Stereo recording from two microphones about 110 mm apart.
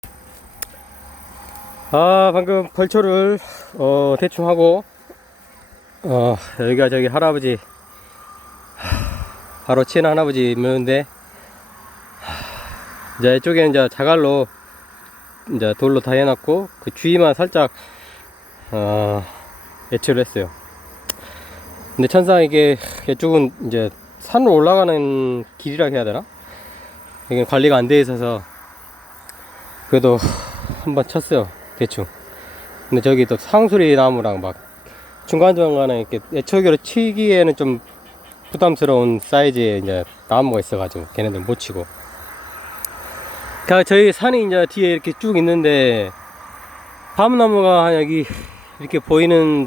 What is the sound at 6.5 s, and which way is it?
Speech, 20° left (ahead or behind).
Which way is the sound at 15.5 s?
10° left (ahead or behind).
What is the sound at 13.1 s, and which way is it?
Speech, 10° left (ahead or behind).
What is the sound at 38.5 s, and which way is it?
Speech, 10° right (ahead or behind).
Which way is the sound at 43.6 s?
5° left (ahead or behind).